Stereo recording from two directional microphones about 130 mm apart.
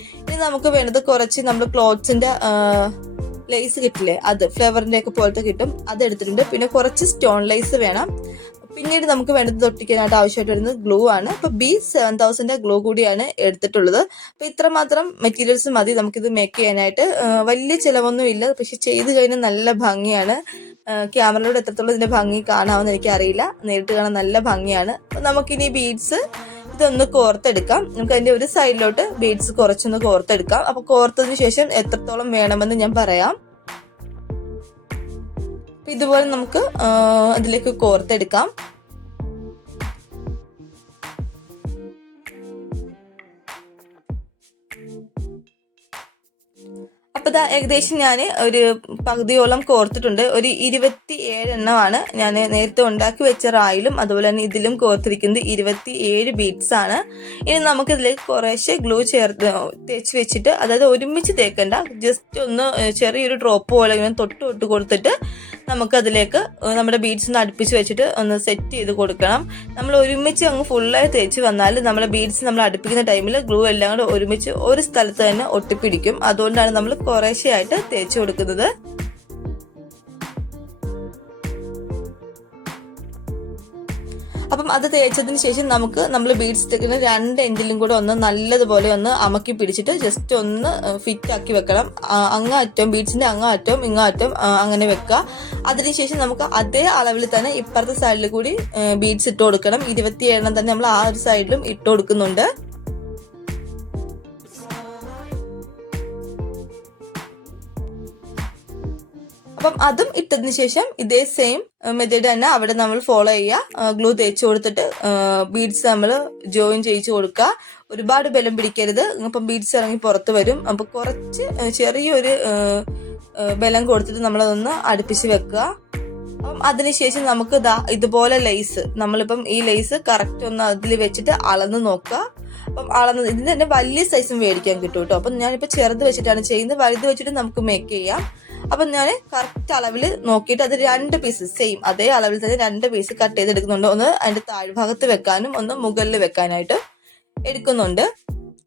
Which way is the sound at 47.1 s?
20° left (ahead or behind).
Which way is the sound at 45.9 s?
Centre (ahead or behind).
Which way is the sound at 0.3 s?
30° left (ahead or behind).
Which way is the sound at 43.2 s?
Centre (ahead or behind).